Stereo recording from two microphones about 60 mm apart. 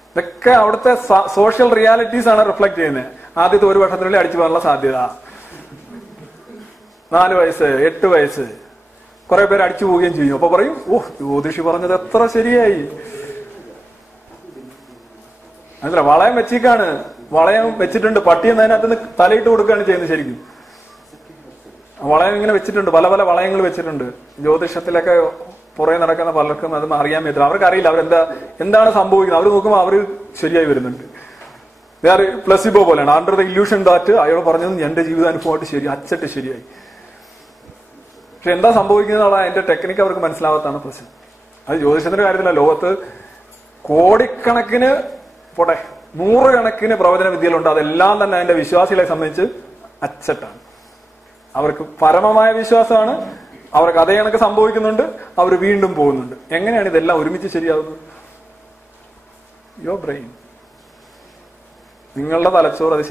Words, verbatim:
ഇതൊക്കെ അവിടുത്തെ social realities ആണ് റിഫ്ലക്ട് ചെയ്യുന്നത്. ആദ്യത്തെ ഒരു വർഷത്തിനുള്ളിൽ അടിച്ചു പോകാനുള്ള സാധ്യത, നാല് വയസ്സ് എട്ട് വയസ്സ് കുറെ പേര് അടിച്ചു പോവുകയും ചെയ്യും. അപ്പൊ പറയും, ഓഹ് ജ്യോതിഷി പറഞ്ഞത് എത്ര ശരിയായി. മനസ്സിലായി? വളയം വെച്ചിക്കാണ്, വളയം വെച്ചിട്ടുണ്ട്, പട്ടി എന്നതിനകത്ത് തലയിട്ട് കൊടുക്കുകയാണ് ചെയ്യുന്നത്. ശരിക്കും വളയം ഇങ്ങനെ വെച്ചിട്ടുണ്ട്, പല പല വളയങ്ങൾ വെച്ചിട്ടുണ്ട്. ജ്യോതിഷത്തിലൊക്കെ പുറകെ നടക്കുന്ന പലർക്കും അത് അറിയാൻ പറ്റില്ല. അവർക്ക് അറിയില്ല അവരെന്താ എന്താണ് സംഭവിക്കുന്നത്. അവർ നോക്കുമ്പോൾ അവർ ശരിയായി വരുന്നുണ്ട്. വേറെ പ്ലസിബോ പോലെയാണ്, അണ്ടർ ദ ഇല്യൂഷൻ ദാറ്റ് അയാൾ പറഞ്ഞത് എന്റെ ജീവിതാനുഭവമായിട്ട് ശരി, അച്ചട്ട് ശരിയായി. പക്ഷെ എന്താ സംഭവിക്കുന്നത് അതിന്റെ ടെക്നിക്ക് അവർക്ക് മനസ്സിലാവാത്താണ് പ്രശ്നം. അത് ജ്യോതിഷത്തിന്റെ കാര്യത്തില. ലോകത്ത് കോടിക്കണക്കിന് പോട്ടെ നൂറുകണക്കിന് പ്രവചന വിദ്യകളുണ്ട്. അതെല്ലാം തന്നെ അതിന്റെ വിശ്വാസികളെ സംബന്ധിച്ച് അച്ചട്ടാണ്. അവർക്ക് പരമമായ വിശ്വാസമാണ്, അവർക്ക് അതേ കണക്ക് സംഭവിക്കുന്നുണ്ട്, അവർ വീണ്ടും പോകുന്നുണ്ട്. എങ്ങനെയാണ് ഇതെല്ലാം ഒരുമിച്ച് ശരിയാവുന്നത്? യുവർ ബ്രെയിൻ, നിങ്ങളുടെ തലച്ചോറ് അത്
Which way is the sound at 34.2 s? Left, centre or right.
Left.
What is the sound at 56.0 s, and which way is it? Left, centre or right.
Speech, left.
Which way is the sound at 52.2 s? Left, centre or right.
Left.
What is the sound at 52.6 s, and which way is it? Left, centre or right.
A man's voice, left.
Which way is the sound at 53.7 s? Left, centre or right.
Left.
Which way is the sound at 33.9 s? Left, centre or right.
Left.